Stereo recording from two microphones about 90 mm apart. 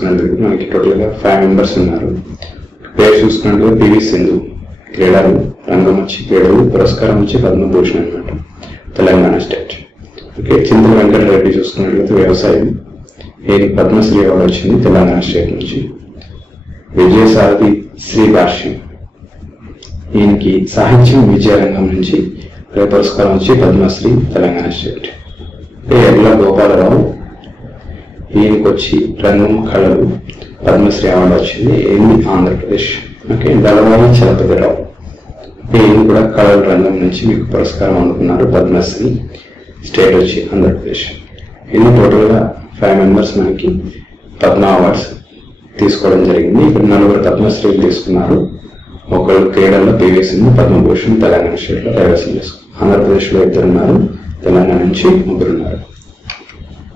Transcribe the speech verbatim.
మనకి టోటల్గా five members ఉన్నారు. పేరు చూసుకున్నట్టుగా పివి సింధు క్రీడలు, రంగం వచ్చి క్రీడలు, పురస్కారం వచ్చి పద్మభూషణ్ అనమాట, తెలంగాణ స్టేట్. ఓకే, చింతల వెంకటరెడ్డి చూసుకున్నట్లయితే వ్యవసాయం, ఈయన పద్మశ్రీ అవార్డు వచ్చింది తెలంగాణ స్టేట్ నుంచి. విజయసారథి శ్రీ భాష్యం, ఈయనకి సాహిత్యం విజయరంగం నుంచి పురస్కారం వచ్చి పద్మశ్రీ తెలంగాణ స్టేట్. ఎర్ల గోపాలరావు, ఈయనకి వచ్చి రంగం కళలు పద్మశ్రీ అవార్డు వచ్చింది, ఈయన ఆంధ్రప్రదేశ్. ఓకే, దళవాయి చలపతిరావు, ఈయన కూడా కళల రంగం నుంచి మీకు పురస్కారం అందుకున్నారు, పద్మశ్రీ, స్టేట్ వచ్చి ఆంధ్రప్రదేశ్. ఇది టోటల్గా ఫైవ్ మెంబర్స్ మనకి పద్మ అవార్డ్స్ తీసుకోవడం జరిగింది. ఇప్పుడు నలుగురు పద్మశ్రీలు తీసుకున్నారు. ఒకళ్ళు క్రీడల్లో పివి సింధు, పద్మభూషణ్ తెలంగాణ స్టేట్లో కైవసం చేసుకున్నారు. ఆంధ్రప్రదేశ్లో ఇద్దరు ఉన్నారు, తెలంగాణ నుంచి ముగ్గురు ఉన్నారు.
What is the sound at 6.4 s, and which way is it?
A man's voice, 10° right (ahead or behind).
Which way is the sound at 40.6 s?
20° right (ahead or behind).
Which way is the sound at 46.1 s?
15° right (ahead or behind).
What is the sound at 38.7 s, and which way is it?
A man's voice, 25° right (ahead or behind).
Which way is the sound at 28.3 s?
15° right (ahead or behind).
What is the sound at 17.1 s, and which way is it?
A man's voice, 20° right (ahead or behind).